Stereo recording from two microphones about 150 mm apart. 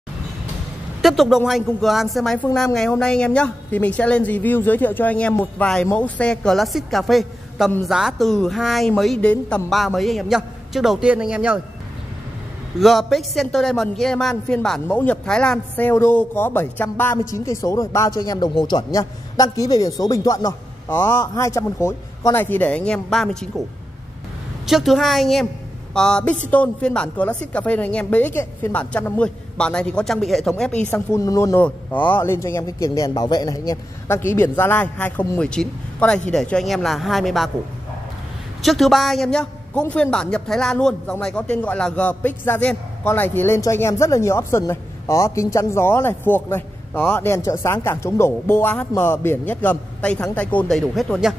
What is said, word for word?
Tiếp tục đồng hành cùng cửa hàng xe máy Phương Nam ngày hôm nay anh em nhé. Thì mình sẽ lên review giới thiệu cho anh em một vài mẫu xe Classic cà phê tầm giá từ hai mấy đến tầm ba mấy anh em nhé. Trước đầu tiên anh em nhé, giê pê ích Center Diamond Gearman phiên bản mẫu nhập Thái Lan, xe ô tô có bảy trăm ba mươi chín cây số rồi, bao cho anh em đồng hồ chuẩn nhá. Đăng ký về biển số Bình Thuận rồi. Đó, hai trăm phân khối. Con này thì để anh em ba mươi chín củ. Trước thứ hai anh em, uh, Bridgestone phiên bản Classic cà phê này anh em, bê ích ấy, phiên bản một trăm năm mươi. Bản này thì có trang bị hệ thống ép i xăng full luôn rồi. Đó, lên cho anh em cái kiềng đèn bảo vệ này anh em. Đăng ký biển Gia Lai hai không một chín. Con này thì để cho anh em là hai mươi ba củ. Trước thứ ba anh em nhé, cũng phiên bản nhập Thái Lan luôn. Dòng này có tên gọi là giê pê ích Zazen. Con này thì lên cho anh em rất là nhiều option này. Đó, kính chắn gió này, phuộc này. Đó, đèn trợ sáng, cảng chống đổ, bô a hát em, biển nhét gầm, tay thắng tay côn đầy đủ hết luôn nhá.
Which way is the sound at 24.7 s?
Centre (ahead or behind).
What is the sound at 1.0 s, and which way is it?
A man's voice, centre (ahead or behind).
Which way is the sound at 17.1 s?
20° left (ahead or behind).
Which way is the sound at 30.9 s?
20° left (ahead or behind).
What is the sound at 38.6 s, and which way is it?
A man's voice, centre (ahead or behind).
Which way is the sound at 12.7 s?
Centre (ahead or behind).